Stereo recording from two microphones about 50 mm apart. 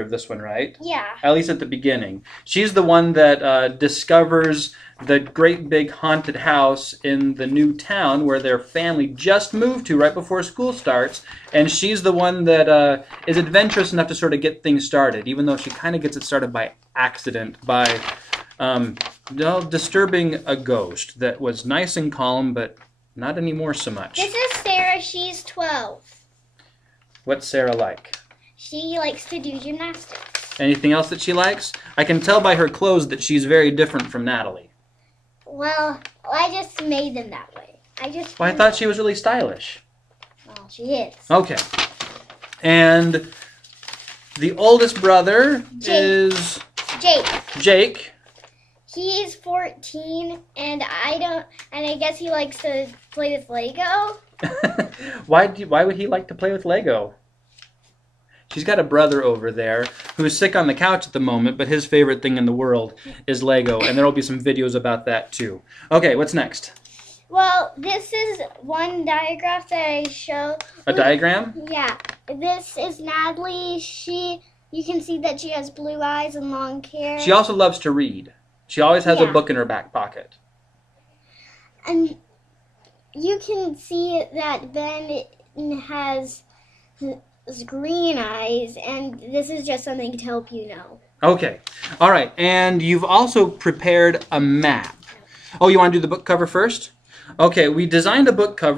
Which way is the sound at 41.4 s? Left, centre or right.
Centre.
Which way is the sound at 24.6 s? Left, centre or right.
Left.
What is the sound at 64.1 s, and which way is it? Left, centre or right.
Speech, centre.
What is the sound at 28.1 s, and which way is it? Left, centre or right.
Speech, centre.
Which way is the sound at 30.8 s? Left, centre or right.
Centre.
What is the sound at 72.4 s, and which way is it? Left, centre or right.
Child singing, left.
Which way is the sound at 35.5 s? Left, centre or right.
Centre.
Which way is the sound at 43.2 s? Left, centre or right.
Left.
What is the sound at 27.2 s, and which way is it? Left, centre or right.
Speech, centre.